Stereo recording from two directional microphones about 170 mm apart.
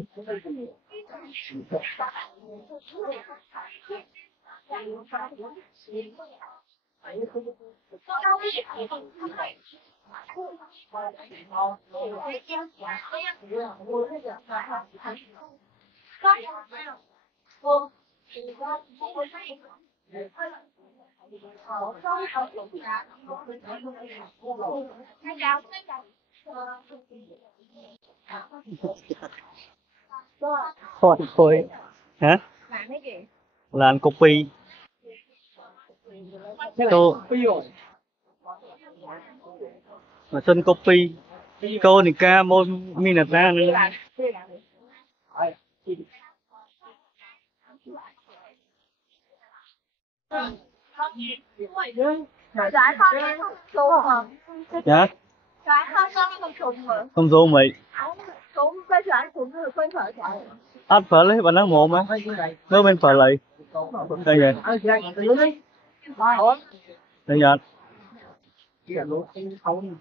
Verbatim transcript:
Thôi thôi hả? Là anh copy cô mà xin copy cô này ca môn minata nữa. Dạ không zoom vậy anh phải lấy bạn nó một mà nếu bên phải lại đây vậy đây vậy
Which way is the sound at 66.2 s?
15° left (ahead or behind).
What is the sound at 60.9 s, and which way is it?
A man's voice, 20° left (ahead or behind).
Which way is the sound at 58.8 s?
10° left (ahead or behind).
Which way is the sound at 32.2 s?
10° right (ahead or behind).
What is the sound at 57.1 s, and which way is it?
A man's voice, 20° left (ahead or behind).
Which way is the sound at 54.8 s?
20° left (ahead or behind).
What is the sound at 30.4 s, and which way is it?
A child's voice, 15° right (ahead or behind).